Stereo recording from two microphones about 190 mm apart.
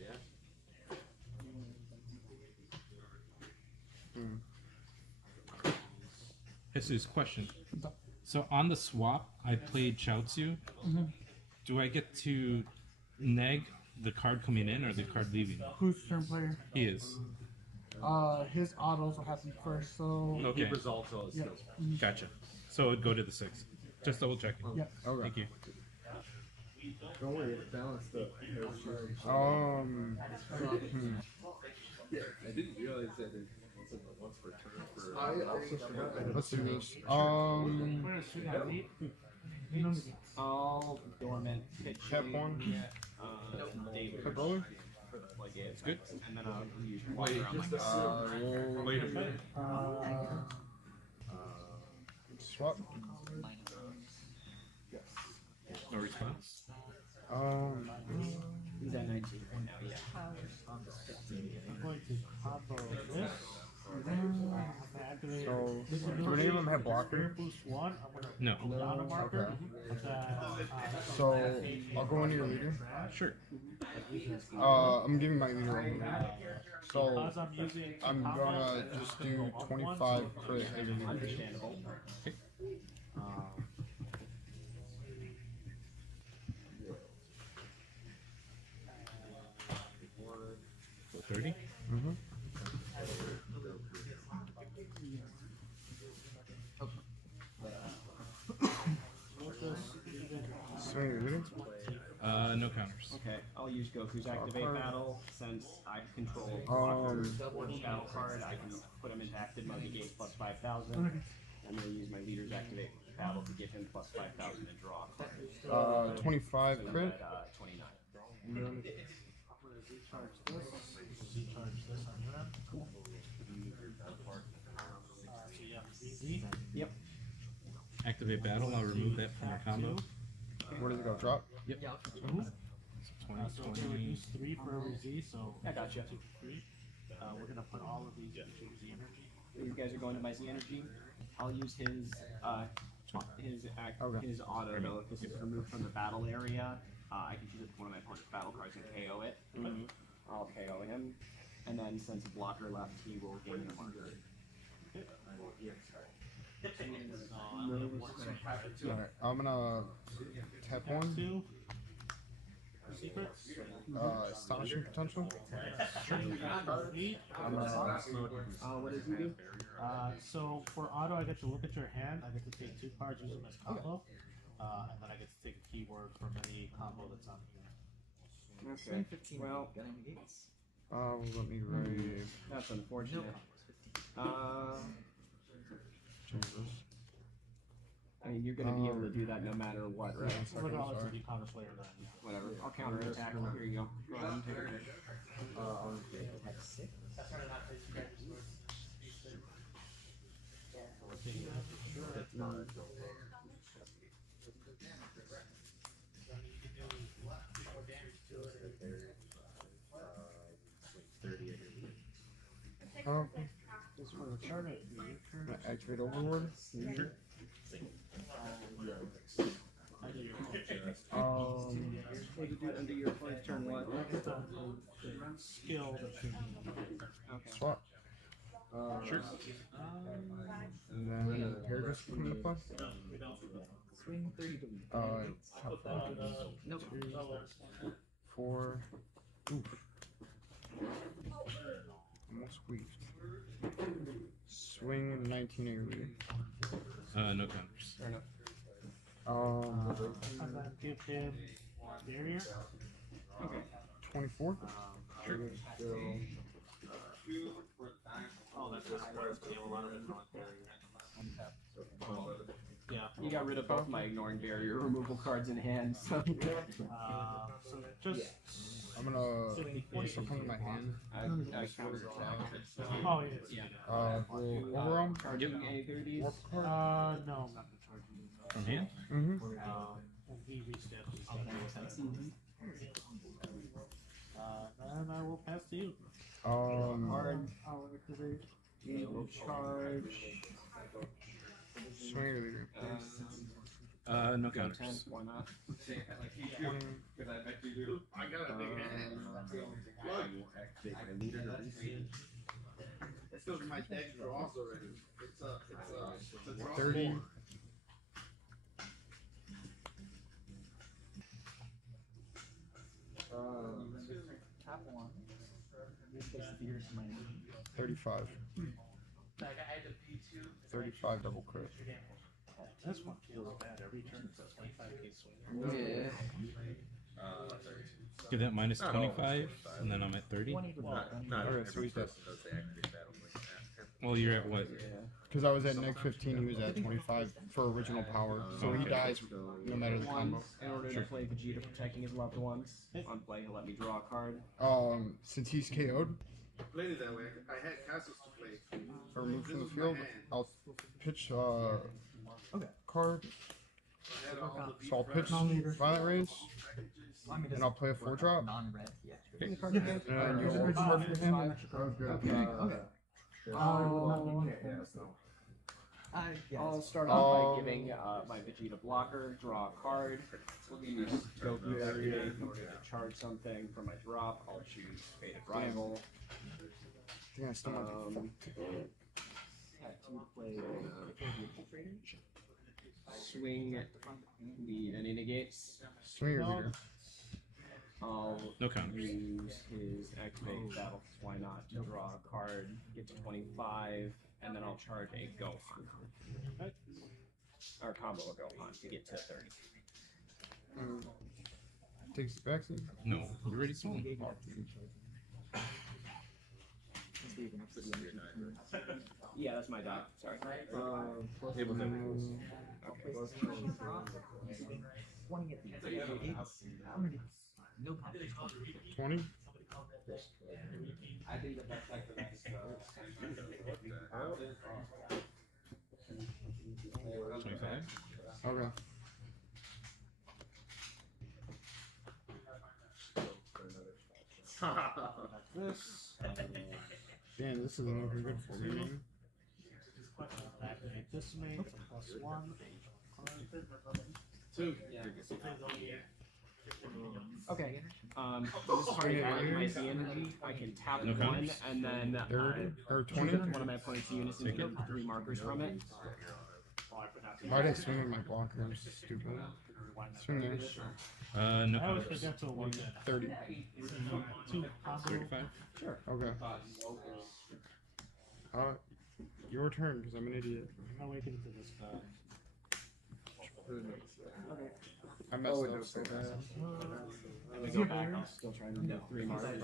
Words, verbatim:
Ya. Jesus, question. So on the swap, I played Chaozu. Mm-hmm. Do I get to neg the card coming in or the card leaving? Who's turn player? He is. Uh, his autos will happen first, so okay. He resolves all his yeah. skills. Mm-hmm. Gotcha. So it would go to the six. Just double checking. Yeah. Okay. Thank you. Don't worry, it's balanced up. Um. hmm. Yeah, I didn't realize that it wasn't the once per turn for. I also forgot. Let's do this. Um. All dormant. Tap one. Yeah. Uh, Tap roller. Like, yeah, it's good. And then I'll use water on like this. Uh, wait a minute. Uh, swap. Yes. No response. Um. Then I do one now, yeah. I'm going to combo this. So, do any of them have blocker? No. no. Okay. So, I'll go into your leader. Sure. Uh, I'm giving my leader over. So, I'm gonna just do twenty-five crit as a leader. Okay. thirty? Mm-hmm. Uh, no counters. Okay, I'll use Goku's activate oh, battle. Since I control blockers um, or battle card, I can put him into active mode to gain plus five thousand. I'm going to use my leader's activate battle to give him plus five thousand and draw a card. Uh, twenty-five so crit? At, uh, twenty-nine. Mm-hmm. Charge this. Charge this on your end. Cool. Yep. Activate battle. I'll remove that from your combo. Where does it go? Drop? Yep. Mm-hmm. So twenty, uh, so twenty. We'll reduce three for every Z, so I got you. Uh, we're gonna put all of these into Z energy. You guys are going to my Z energy. I'll use his uh, his act, okay. his auto. This is removed from the battle area. Uh, I can choose one of my opponent's battle cards and K O it. Mm-hmm. I'll K O him, and then since a blocker left, he will gain a marker. Alright, I'm gonna tap one. Uh, astonishing potential. I'm gonna, uh, what does he do? Uh, so for auto, I get to look at your hand. I get to take two cards, use them as combo, uh, and then I get to take a keyword from any combo that's on here. Okay. Well, uh, let me write. That's unfortunate. Uh. I mean, you're going to be able to do that no matter what, right? Yeah, whatever. I'll counter attack. Here you go. Go ahead and take it. Um, um, this for the chart. Activate Overlord. Sure. Um, what did you do under your opponent's turn? What? Skill. Okay. Swap. Uh, sure. And then the Paragus come into play. Swing three. Uh, top five. Nope. Two, four. Oof. Almost squeezed. Swing nineteen eighty. Uh, no counters. Or no. Um, uh, I'm gonna give him barrier. Okay. twenty-four? Sure. Oh, that's what I was a lot of it on barrier. Yeah. You got rid of both my ignoring barrier removal cards in hand, so. uh, so just. I'm gonna put something in my hand. I, I counter attack. Oh, yeah. yeah. Uh, overwhelm? Are you doing any thirties? Uh, no, I'm not gonna charge you. From hand? Mm-hmm. Um, and he resteps. Uh, and I will pass to you. Um, hard. He will charge. Swing or leader? Uh, uh, no counters. Why not? Because I bet you do. I got a big hand. I will activate my leader to receive. It's because my deck draws already. It's a, it's a, it's a draw. thirty. Um, top one. thirty-five. thirty-five double crit. This one feels bad every turn. It's a twenty-five K swing. Yeah. Uh, give that minus twenty-five, and then I'm at thirty. Well, not, not okay, so he's dead. Well, you're at what? Because I was at neg fifteen, he was at twenty-five for original power, so okay. He dies no matter the combo. In order sure. to play Vegeta protecting his loved ones, on play he'll let me draw a card. Um, since he's K O'd, played it that way. I had castles to play. For remove from the field, I'll pitch uh okay. card. So I'll pitch Violent Rays, and I'll play a four drop. Non-red, yeah. And use a card for him. Okay. Okay. Oh, uh, I'll start off by giving uh, my Vegeta blocker, draw a card, use Goku Barrier in order to charge something for my drop. I'll choose Fated Rival. Yeah, still um, swing, lead any negates. Swing your leader. I'll no use his activate battle. Why not? To draw a card, get to twenty-five, and then I'll charge a Gohan. Or combo a Gohan to get to thirty. Um, takes the backseat? No, you're ready to swing. Yeah, that's my dot. Sorry. Uh, Table um, okay. twenty? I think the best like the next twenty-five? Okay. This. Damn, this is looking good for me. Activate this mate, plus one. Two. Yeah. Okay. Um, this target activates the energy. I can tap no one, comes. and then uh, or twenty. One of my opponent's units and get three markers from it. Why did I swing with my blocker? I'm stupid. Swing there. Uh, no. I always forget to one. Thirty. Two. Thirty-five. Sure. Okay. Uh, your turn, because I'm an idiot. I'm waiting for this guy. Okay. I messed oh, up so bad. I go back, I'll still try to get three markers.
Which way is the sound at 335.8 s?
40° left (ahead or behind).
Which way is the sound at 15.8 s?
20° left (ahead or behind).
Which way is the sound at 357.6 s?
40° left (ahead or behind).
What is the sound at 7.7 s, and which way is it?
Speech, 20° right (ahead or behind).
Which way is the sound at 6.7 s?
45° right (ahead or behind).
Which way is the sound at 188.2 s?
15° left (ahead or behind).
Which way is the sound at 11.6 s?
40° right (ahead or behind).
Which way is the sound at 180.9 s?
40° left (ahead or behind).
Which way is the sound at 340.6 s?
20° left (ahead or behind).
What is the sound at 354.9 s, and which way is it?
Speech, 40° left (ahead or behind).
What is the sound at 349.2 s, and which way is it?
Speech, 35° left (ahead or behind).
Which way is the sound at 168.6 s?
5° left (ahead or behind).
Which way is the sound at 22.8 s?
50° right (ahead or behind).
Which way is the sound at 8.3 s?
40° right (ahead or behind).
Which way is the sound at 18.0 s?
20° left (ahead or behind).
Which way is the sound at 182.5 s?
15° left (ahead or behind).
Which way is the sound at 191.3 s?
20° right (ahead or behind).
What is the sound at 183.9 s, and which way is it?
Finger snapping, 10° left (ahead or behind).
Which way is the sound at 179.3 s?
20° right (ahead or behind).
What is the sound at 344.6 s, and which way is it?
Speech, 45° left (ahead or behind).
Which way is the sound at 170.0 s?
25° right (ahead or behind).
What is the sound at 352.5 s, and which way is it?
Speech, 15° right (ahead or behind).